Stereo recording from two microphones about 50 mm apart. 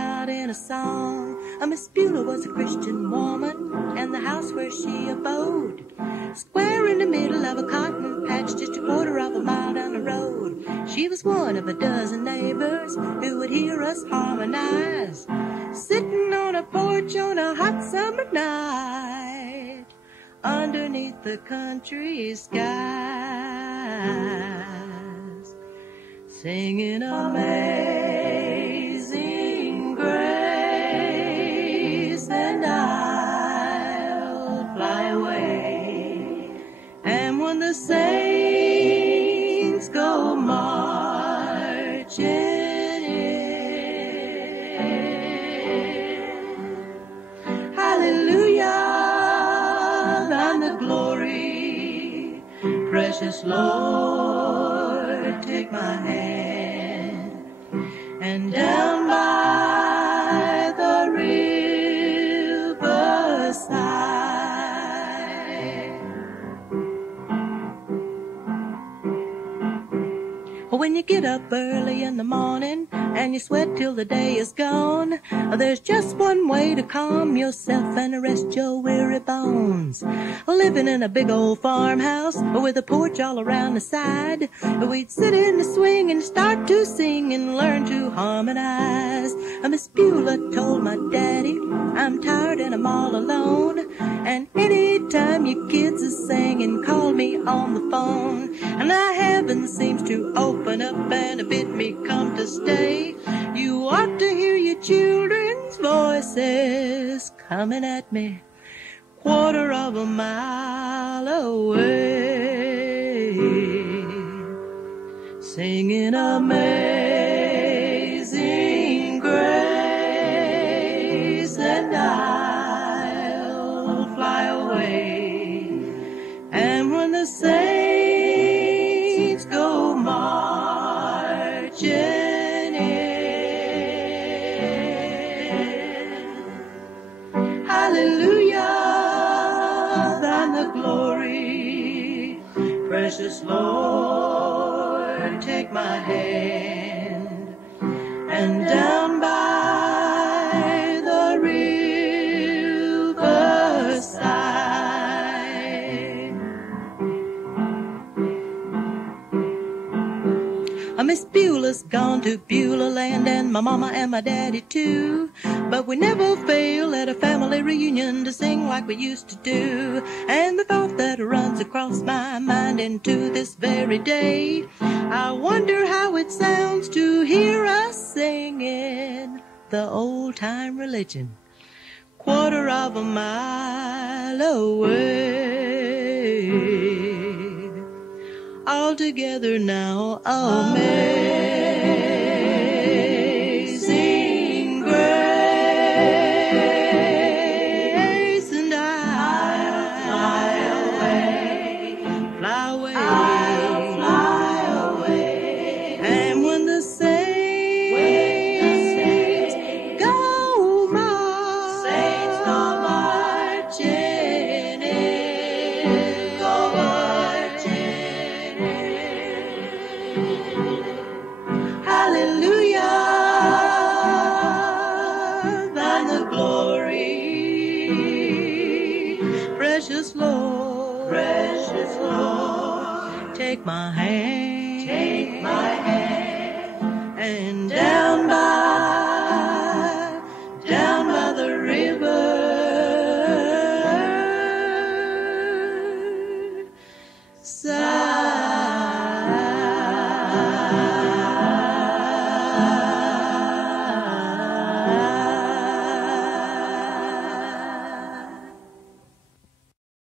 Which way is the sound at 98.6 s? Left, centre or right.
Right.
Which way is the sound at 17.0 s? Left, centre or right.
Right.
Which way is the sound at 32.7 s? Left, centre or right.
Right.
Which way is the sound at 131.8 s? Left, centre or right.
Centre.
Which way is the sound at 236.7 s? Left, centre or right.
Right.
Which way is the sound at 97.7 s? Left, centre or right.
Centre.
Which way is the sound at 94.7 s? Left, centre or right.
Right.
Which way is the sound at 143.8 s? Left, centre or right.
Right.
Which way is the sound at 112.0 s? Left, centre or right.
Right.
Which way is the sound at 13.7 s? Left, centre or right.
Right.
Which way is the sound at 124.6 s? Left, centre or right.
Right.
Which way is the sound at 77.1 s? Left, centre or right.
Right.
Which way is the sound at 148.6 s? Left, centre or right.
Right.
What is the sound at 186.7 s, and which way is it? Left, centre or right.
Music, centre.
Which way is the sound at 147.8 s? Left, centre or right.
Right.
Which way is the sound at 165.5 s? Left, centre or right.
Centre.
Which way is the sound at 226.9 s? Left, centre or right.
Right.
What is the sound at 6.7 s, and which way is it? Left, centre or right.
Music, centre.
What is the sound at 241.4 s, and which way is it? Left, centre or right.
A capella, centre.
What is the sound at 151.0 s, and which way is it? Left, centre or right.
Music, centre.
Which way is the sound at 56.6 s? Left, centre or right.
Right.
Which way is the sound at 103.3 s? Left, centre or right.
Right.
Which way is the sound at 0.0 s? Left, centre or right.
Right.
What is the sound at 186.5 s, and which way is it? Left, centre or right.
Music, right.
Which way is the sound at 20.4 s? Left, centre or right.
Right.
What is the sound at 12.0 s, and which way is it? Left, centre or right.
Music, right.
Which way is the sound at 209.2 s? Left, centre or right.
Right.